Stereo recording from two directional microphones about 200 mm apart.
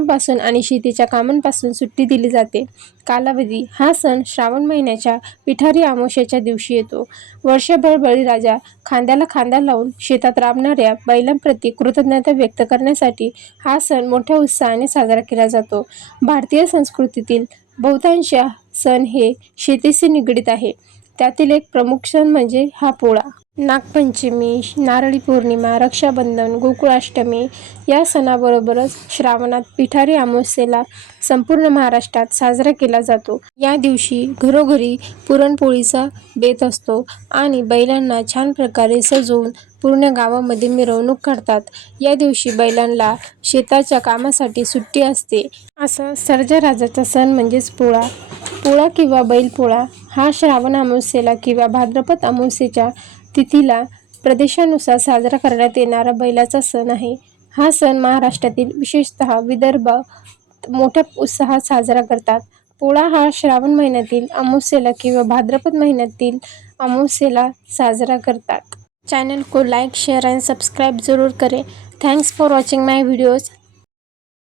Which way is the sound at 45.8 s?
45° right (ahead or behind).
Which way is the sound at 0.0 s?
35° right (ahead or behind).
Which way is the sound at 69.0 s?
30° right (ahead or behind).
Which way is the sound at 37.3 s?
35° right (ahead or behind).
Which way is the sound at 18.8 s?
35° right (ahead or behind).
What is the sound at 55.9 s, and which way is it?
A woman's voice, 40° right (ahead or behind).